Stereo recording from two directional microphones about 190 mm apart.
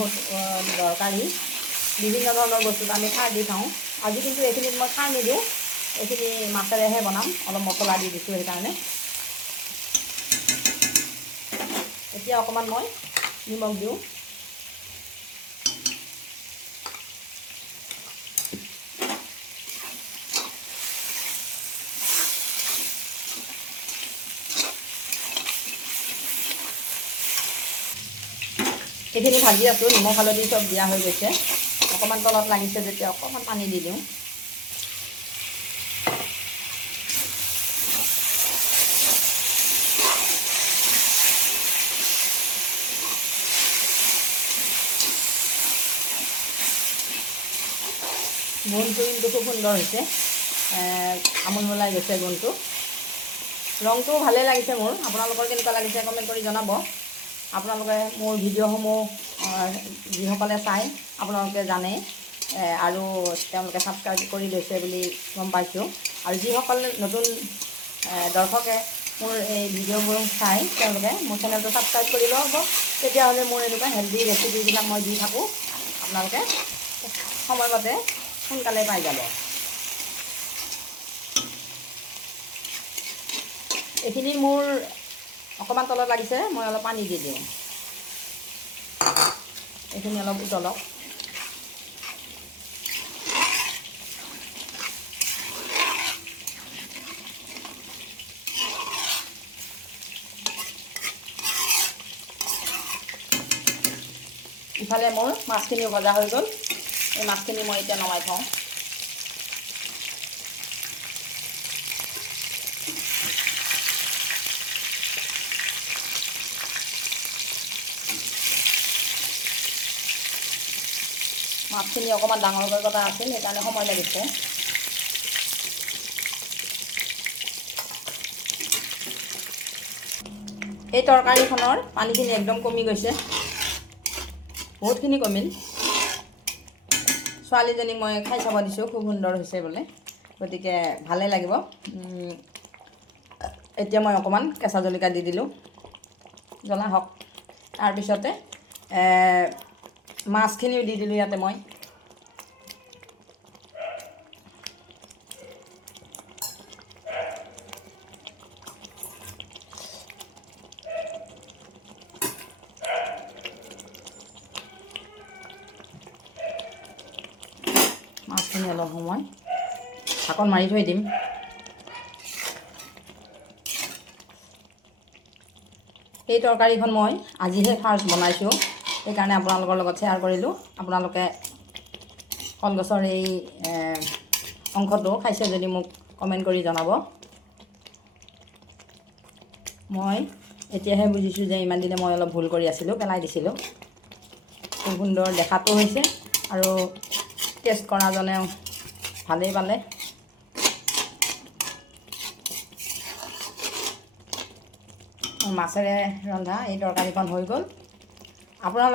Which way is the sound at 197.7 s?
5° left (ahead or behind).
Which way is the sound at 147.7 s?
20° left (ahead or behind).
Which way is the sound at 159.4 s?
25° right (ahead or behind).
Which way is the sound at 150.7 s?
20° left (ahead or behind).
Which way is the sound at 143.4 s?
15° left (ahead or behind).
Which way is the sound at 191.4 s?
15° left (ahead or behind).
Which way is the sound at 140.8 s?
20° left (ahead or behind).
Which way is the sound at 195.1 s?
10° left (ahead or behind).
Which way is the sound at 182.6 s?
15° left (ahead or behind).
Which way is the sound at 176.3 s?
15° left (ahead or behind).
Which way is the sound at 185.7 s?
10° left (ahead or behind).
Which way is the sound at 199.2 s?
10° left (ahead or behind).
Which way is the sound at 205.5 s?
10° left (ahead or behind).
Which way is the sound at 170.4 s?
15° left (ahead or behind).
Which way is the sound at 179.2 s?
15° left (ahead or behind).